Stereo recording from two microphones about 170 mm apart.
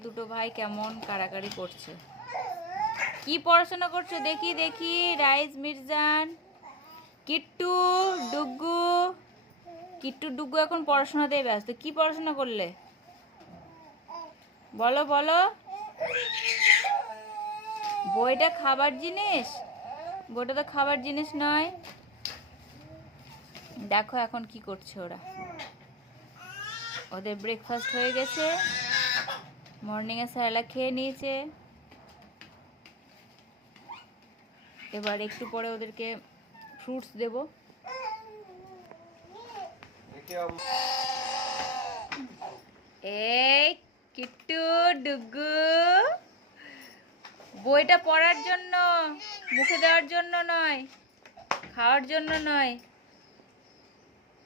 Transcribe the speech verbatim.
দুটো ভাই কেমন কারাকারি করছে। কি পড়াশোনা করছো দেখি দেখি? রাইজ মির্জান, কিট্টু, ডুগ্গু। কিট্টু ডুগ্গু এখন পড়াশোনাতেই ব্যস্ত। কি পড়াশোনা করলে বলো বলো? বইটা খাবার জিনিস? বইটা তো খাবার জিনিস নয়। দেখো এখন কি করছে ওরা। ওদের ব্রেকফাস্ট হয়ে গেছে, মর্নিংয়ে স্যালাড খেয়ে নিয়েছে। এবার একটু পরে ওদেরকে ফ্রুটস দেব। এই কিট্টু ডুগ্গু, বইটা পড়ার জন্য, মুখে দেওয়ার জন্য নয়, খাওয়ার জন্য নয়।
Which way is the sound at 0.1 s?
35° left (ahead or behind).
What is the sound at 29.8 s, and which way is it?
Speech, 35° left (ahead or behind).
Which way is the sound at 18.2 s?
35° left (ahead or behind).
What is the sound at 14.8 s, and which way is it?
Speech, 35° left (ahead or behind).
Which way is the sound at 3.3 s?
35° left (ahead or behind).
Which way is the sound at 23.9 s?
35° left (ahead or behind).